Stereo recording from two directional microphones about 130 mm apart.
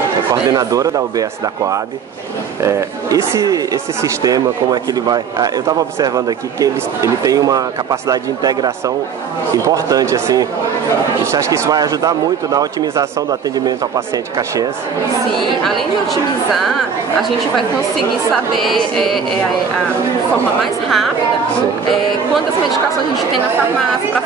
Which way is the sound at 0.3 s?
30° right (ahead or behind).